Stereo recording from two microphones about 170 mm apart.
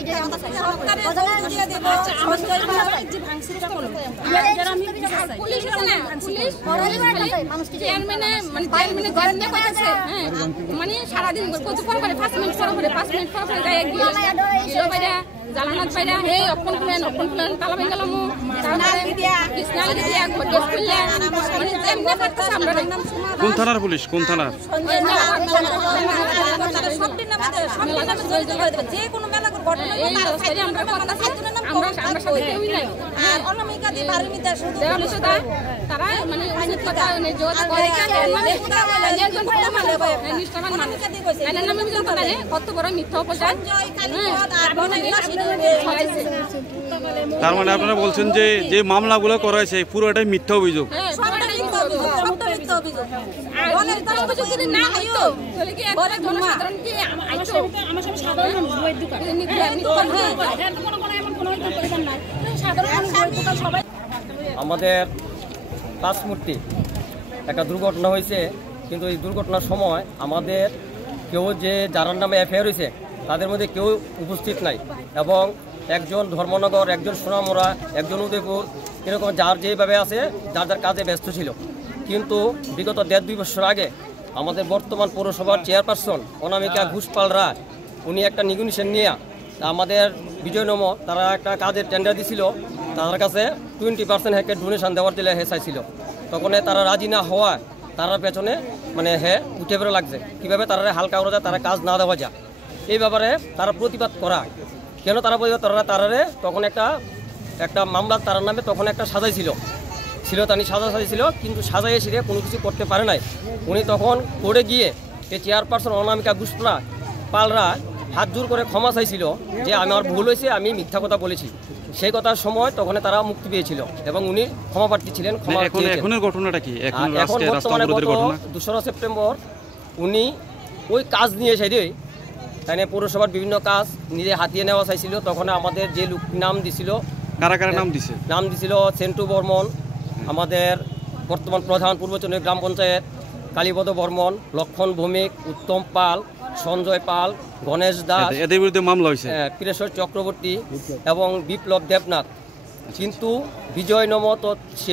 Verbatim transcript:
মানে সারাদিন প্রচুর ফোন করে পাঁচ মিনিট ফোন করে পাঁচ মিনিট ফোন করে গায়ে গিয়ে বাইরা জালানাত বাইরা হে অপন খুলেন অপন খুলেন তালা বেঙ্গালাম কৃষ্ণাল দিয়া ঘটস খুললেন মানে যেমনে করতে আমরা কোন থানার পুলিশ কোন থানার সবটি নামে সবটি নামে জড়িত করে দেবে যে কোনো মেলা ঘটনা তার সাইডে আমরা কথা সাইজনের নাম আমরা আমরা সাথে কেউই নাই আর অনামিকা দি পারমিতা শুধু তারা মানে অনেক কথা মানে যোগাযোগ করে মানে একজন কথা মানে নিষ্ঠাবান অনামিকা দি কইছে এর নামে বিজন করে কত বড় মিথ্যা অপচার আর বনাইলা তার মানে আপনারা বলছেন যে যে মামলাগুলো করা হয়েছে পুরোটাই মিথ্যা অভিযোগ সবটা মিথ্যা অভিযোগ সবটা মিথ্যা অভিযোগ আর অনেক অভিযোগ যদি না হইতো তাহলে কি একবারে জনসাধারণ কি আইতো আমার সাথে সাধারণ মানুষ বইয়ের দোকান হ্যাঁ কোনো কোনো এমন কোনো পরিবার নাই সাধারণ মানুষ বইয়ের দোকান সবাই আমাদের পাঁচমূর্তি একটা দুর্ঘটনা হয়েছে কিন্তু এই দুর্ঘটনার সময় আমাদের কেউ যে যার নামে এফআইআর হয়েছে তাদের মধ্যে কেউ উপস্থিত নাই এবং একজন ধর্মনগর একজন সোনামুড়া একজন উদয়পুর এরকম যার যেভাবে আছে যার যার কাজে ব্যস্ত ছিল কিন্তু বিগত দেড় দুই বছর আগে আমাদের বর্তমান পৌরসভার চেয়ারপারসন অনামিকা ঘোষপালরা উনি একটা নিগোসিয়েশন নিয়ে আমাদের বিজয়নম তারা একটা কাজের টেন্ডার দিছিল তার কাছে টোয়েন্টি পার্সেন্ট হ্যাকে ডোনেশন দেওয়ার দিলে হে চাইছিল তখন তারা রাজি না হওয়া তার পেছনে মানে হে উঠে বেরো লাগছে কীভাবে তারা হালকা করা যায় তারা কাজ না দেওয়া যায় এই ব্যাপারে তারা প্রতিবাদ করা কেন তারা প্রতিবাদ তারা তারারে তখন একটা একটা মামলা তার নামে তখন একটা সাজাই ছিল ছিল তানি সাজা সাজাইছিল কিন্তু সাজাই এসে কোনো কিছু করতে পারে নাই উনি তখন কোর্টে গিয়ে এই চেয়ারপারসন অনামিকা ঘোষপাল পালরা হাত জোর করে ক্ষমা চাইছিল যে আমার ভুল হয়েছে আমি মিথ্যা কথা বলেছি সেই কথার সময় তখন তারা মুক্তি পেয়েছিল এবং উনি ক্ষমা প্রার্থী ছিলেন ক্ষমা এখন ঘটনাটা কি এখন বর্তমানে দোসরা সেপ্টেম্বর উনি ওই কাজ নিয়ে সেটাই তাই পৌরসভার বিভিন্ন কাজ নিজে হাতিয়ে নেওয়া চাইছিল তখন আমাদের যে লোক নাম দিছিল কারা কারা নাম দিছে নাম দিছিল সেন্টু বর্মন আমাদের বর্তমান প্রধান পূর্বচন্দ্র গ্রাম পঞ্চায়েত কালীপদ বর্মন লক্ষণ ভৌমিক উত্তম পাল সঞ্জয় পাল গণেশ দাস এদের বিরুদ্ধে মামলা হয়েছে পীরেশ্বর চক্রবর্তী এবং বিপ্লব দেবনাথ কিন্তু বিজয় নম তো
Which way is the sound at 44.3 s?
25° right (ahead or behind).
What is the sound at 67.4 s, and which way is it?
A man's voice, 5° left (ahead or behind).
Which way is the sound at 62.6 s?
25° right (ahead or behind).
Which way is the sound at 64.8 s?
10° left (ahead or behind).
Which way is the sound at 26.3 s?
25° right (ahead or behind).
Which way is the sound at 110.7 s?
5° left (ahead or behind).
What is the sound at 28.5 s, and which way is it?
Speech, 25° right (ahead or behind).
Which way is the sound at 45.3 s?
25° right (ahead or behind).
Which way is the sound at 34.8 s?
5° left (ahead or behind).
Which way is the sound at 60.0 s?
25° right (ahead or behind).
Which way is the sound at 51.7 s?
25° right (ahead or behind).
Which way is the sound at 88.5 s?
10° left (ahead or behind).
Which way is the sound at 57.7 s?
40° right (ahead or behind).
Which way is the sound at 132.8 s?
10° left (ahead or behind).